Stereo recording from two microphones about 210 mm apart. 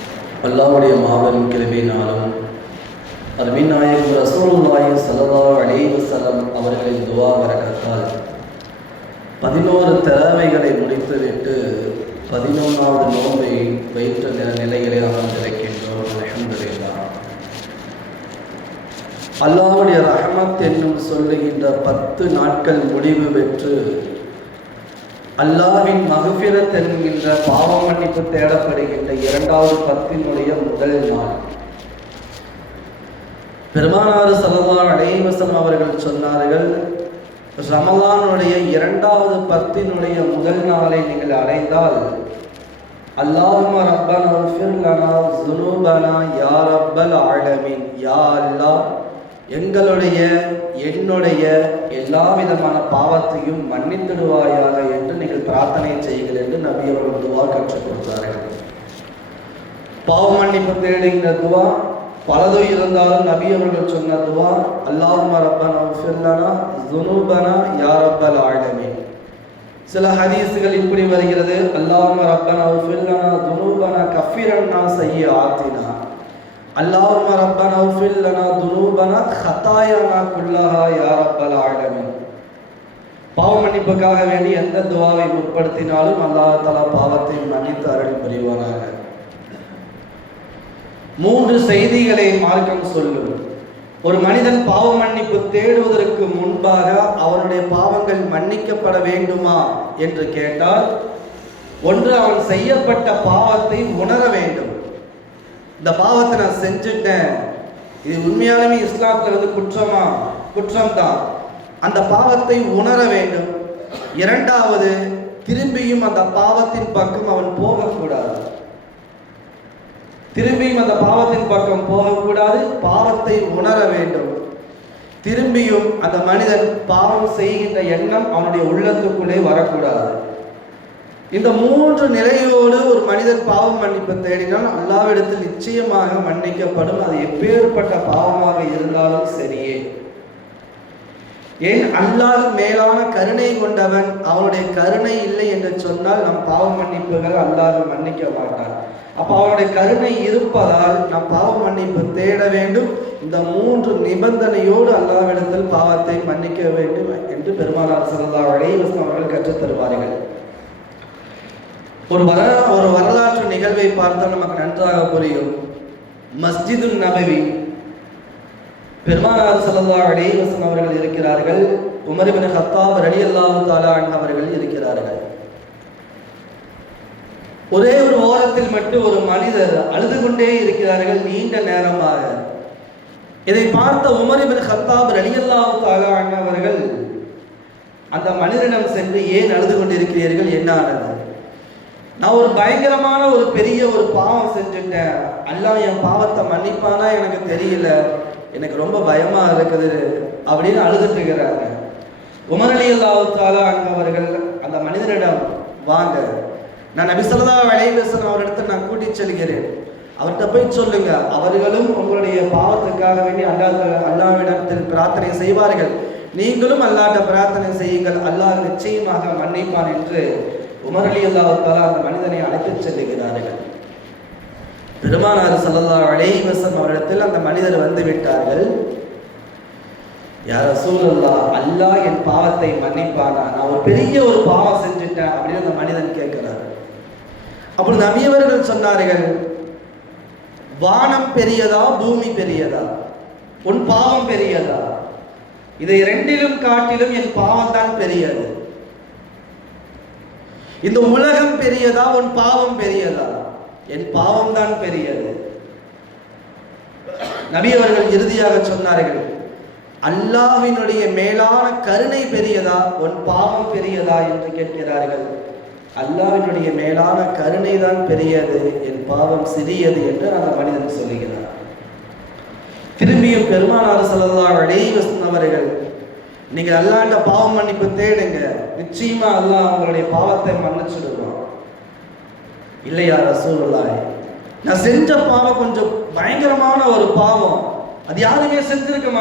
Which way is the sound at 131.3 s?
65° right (ahead or behind).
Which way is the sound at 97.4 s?
70° right (ahead or behind).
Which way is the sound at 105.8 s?
70° right (ahead or behind).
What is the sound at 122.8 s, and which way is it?
A man's voice, 70° right (ahead or behind).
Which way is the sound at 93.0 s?
60° right (ahead or behind).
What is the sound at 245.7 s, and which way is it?
A man's voice, 60° right (ahead or behind).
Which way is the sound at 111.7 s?
70° right (ahead or behind).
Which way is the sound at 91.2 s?
70° right (ahead or behind).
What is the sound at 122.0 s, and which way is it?
Speech, 55° right (ahead or behind).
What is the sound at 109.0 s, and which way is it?
Speech, 60° right (ahead or behind).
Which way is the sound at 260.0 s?
70° right (ahead or behind).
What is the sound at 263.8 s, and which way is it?
A man's voice, 55° right (ahead or behind).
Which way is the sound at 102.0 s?
60° right (ahead or behind).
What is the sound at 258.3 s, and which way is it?
Speech, 75° right (ahead or behind).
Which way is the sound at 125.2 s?
75° right (ahead or behind).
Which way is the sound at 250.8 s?
75° right (ahead or behind).